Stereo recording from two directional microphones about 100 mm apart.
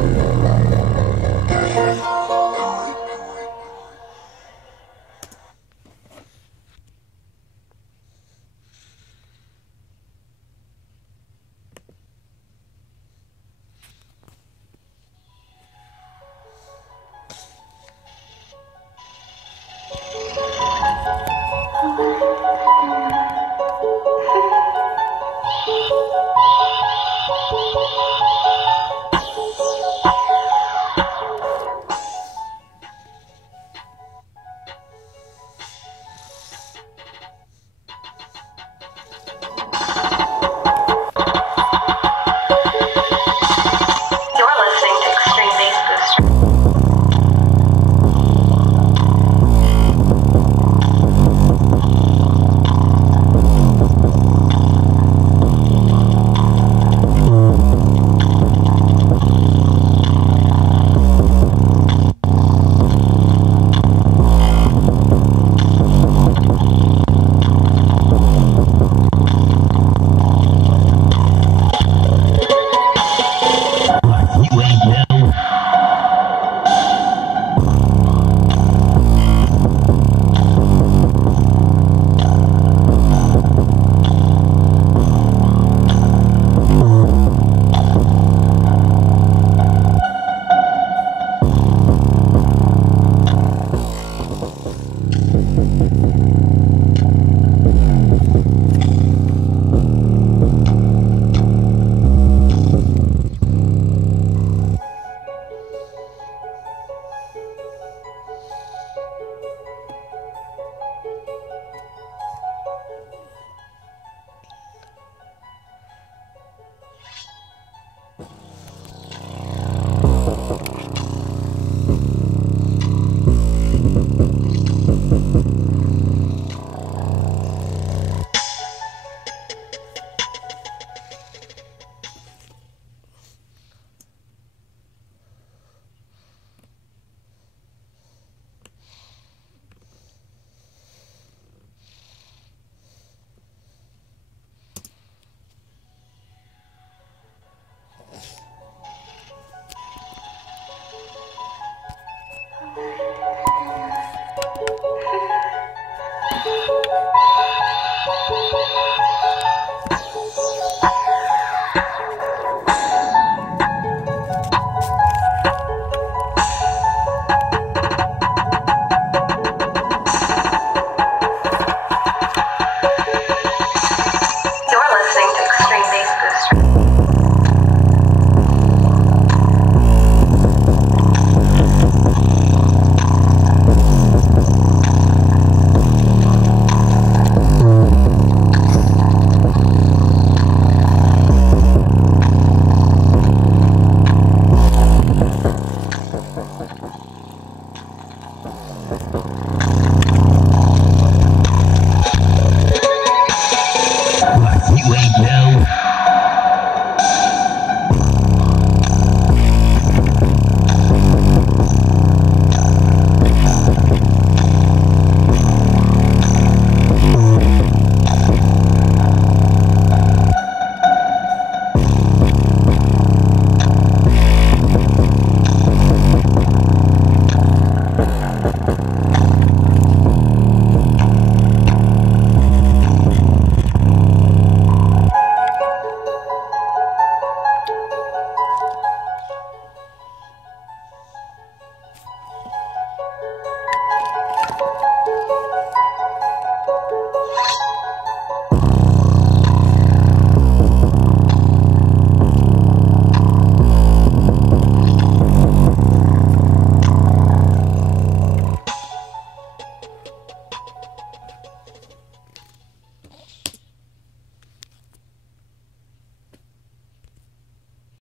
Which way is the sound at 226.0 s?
15° left (ahead or behind).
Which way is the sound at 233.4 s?
15° right (ahead or behind).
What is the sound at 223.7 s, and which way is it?
Music, 10° left (ahead or behind).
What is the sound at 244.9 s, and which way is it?
Music, 25° right (ahead or behind).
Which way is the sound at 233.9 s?
Centre (ahead or behind).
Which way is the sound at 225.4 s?
5° right (ahead or behind).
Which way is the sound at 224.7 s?
10° left (ahead or behind).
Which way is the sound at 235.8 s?
30° right (ahead or behind).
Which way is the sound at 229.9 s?
Centre (ahead or behind).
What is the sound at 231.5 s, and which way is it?
Music, 10° right (ahead or behind).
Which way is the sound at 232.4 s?
15° left (ahead or behind).